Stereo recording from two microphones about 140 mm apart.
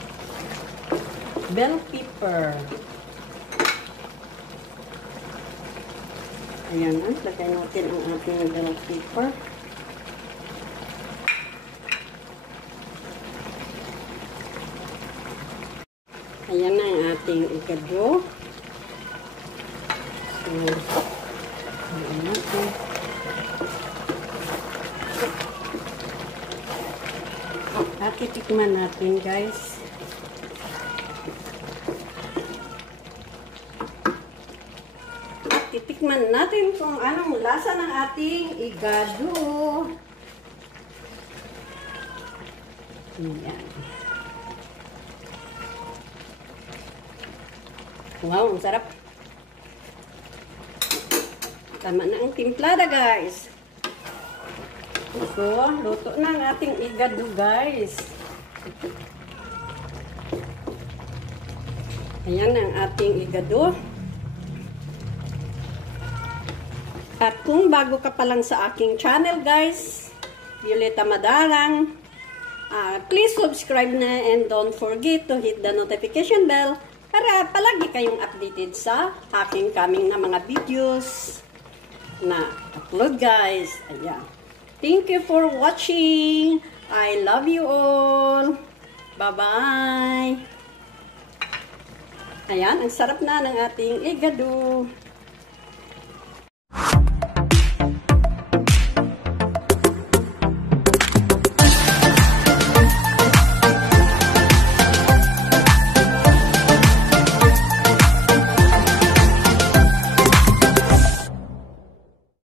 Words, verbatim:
Bell pepper. Ayan na, lagay natin ang ating bell pepper. Ayan na ang ating ikadyo. So, ayan natin. At titikman natin, guys. Titikman natin kung anong lasa ng ating igado. Ayan. Wow, ang sarap. Tama na ang timplada, guys. So, luto na ang ating igado, guys. Ayan ang ating igado. At kung bago ka pa lang sa aking channel, guys, Violeta Madalang, uh, please subscribe na and don't forget to hit the notification bell para palagi kayong updated sa aking coming na mga videos na upload, guys. Ayan. Thank you for watching. I love you all. Bye-bye. Ayan, ang sarap na ng ating igado.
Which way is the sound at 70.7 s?
65° left (ahead or behind).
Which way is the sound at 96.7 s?
Centre (ahead or behind).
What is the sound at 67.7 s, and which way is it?
A woman's voice, 60° left (ahead or behind).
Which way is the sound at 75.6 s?
55° left (ahead or behind).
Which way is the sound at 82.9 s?
50° left (ahead or behind).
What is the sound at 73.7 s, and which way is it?
A woman's voice, 60° left (ahead or behind).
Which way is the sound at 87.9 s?
50° left (ahead or behind).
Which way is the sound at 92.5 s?
75° left (ahead or behind).